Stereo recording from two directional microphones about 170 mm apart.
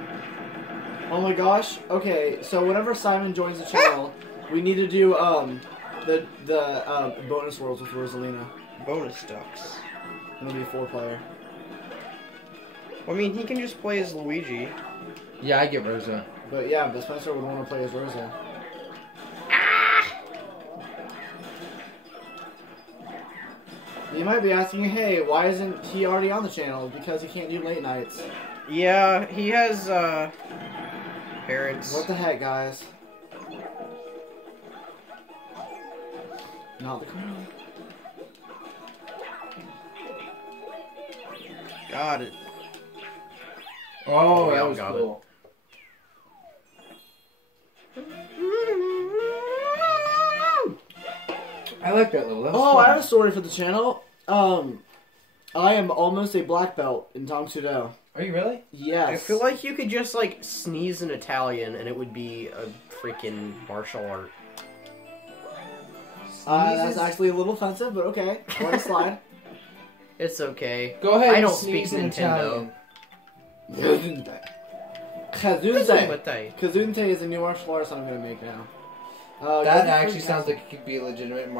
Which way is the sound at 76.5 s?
30° left (ahead or behind).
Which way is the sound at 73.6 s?
30° left (ahead or behind).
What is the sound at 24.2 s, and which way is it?
Speech, 30° left (ahead or behind).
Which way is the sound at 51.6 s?
60° right (ahead or behind).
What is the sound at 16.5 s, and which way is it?
Speech, 30° left (ahead or behind).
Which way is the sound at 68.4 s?
10° left (ahead or behind).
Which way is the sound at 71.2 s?
10° left (ahead or behind).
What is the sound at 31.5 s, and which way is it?
Speech, 5° left (ahead or behind).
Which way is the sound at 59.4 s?
10° left (ahead or behind).